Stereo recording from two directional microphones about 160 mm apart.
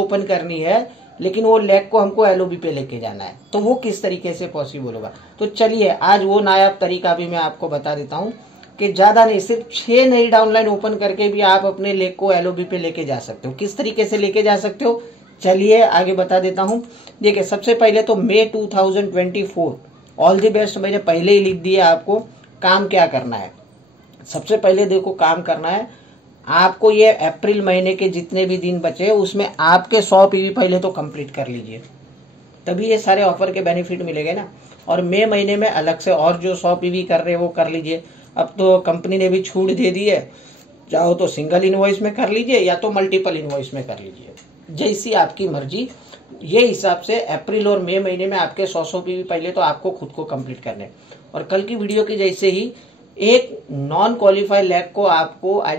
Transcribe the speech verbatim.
Open करनी है, लेकिन वो लेग को हमको एलओबी पे लेके जाना है, तो वो किस तरीके से पॉसिबल होगा। तो चलिए आज वो नायाब तरीका भी मैं आपको बता देता हूँ कि ज्यादा नहीं, सिर्फ छह नई डाउनलाइन ओपन करके भी आप अपने लेग को एलओबी पे लेके जा सकते हो। किस तरीके से लेके जा सकते हो चलिए आगे बता देता हूँ। देखिए सबसे पहले तो मई two thousand twenty four all the best मैंने पहले ही लिख दिया। आपको काम क्या करना है, सबसे पहले देखो काम करना है आपको, ये अप्रैल महीने के जितने भी दिन बचे उसमें आपके सौ पीवी पहले तो कंप्लीट कर लीजिए, तभी ये सारे ऑफर के बेनिफिट मिलेंगे ना। और मई महीने में अलग से और जो सौ पीवी कर रहे हैं वो कर लीजिए। अब तो कंपनी ने भी छूट दे दी है, चाहो तो सिंगल इनवॉइस में कर लीजिए या तो मल्टीपल इनवॉइस में कर लीजिए, जैसी आपकी मर्जी। ये हिसाब से अप्रैल और मई महीने में आपके सौ सौ पीवी पहले तो आपको खुद को कंप्लीट करने। और कल की वीडियो की जैसे ही एक नॉन क्वालिफाइड लैग को आपको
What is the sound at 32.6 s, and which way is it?
Speech, 45° left (ahead or behind).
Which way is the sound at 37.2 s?
40° left (ahead or behind).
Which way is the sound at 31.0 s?
45° left (ahead or behind).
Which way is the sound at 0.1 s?
35° left (ahead or behind).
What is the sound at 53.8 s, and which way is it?
Speech, 40° left (ahead or behind).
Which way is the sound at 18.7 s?
35° left (ahead or behind).